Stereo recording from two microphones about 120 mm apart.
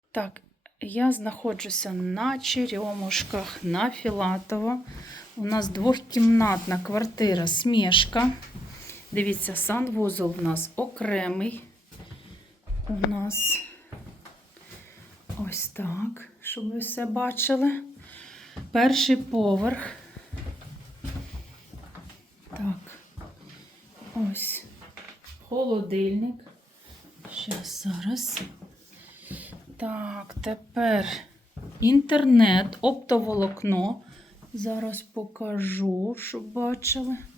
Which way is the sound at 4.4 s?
20° left (ahead or behind).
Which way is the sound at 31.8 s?
35° left (ahead or behind).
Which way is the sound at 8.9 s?
15° left (ahead or behind).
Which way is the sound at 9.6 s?
20° left (ahead or behind).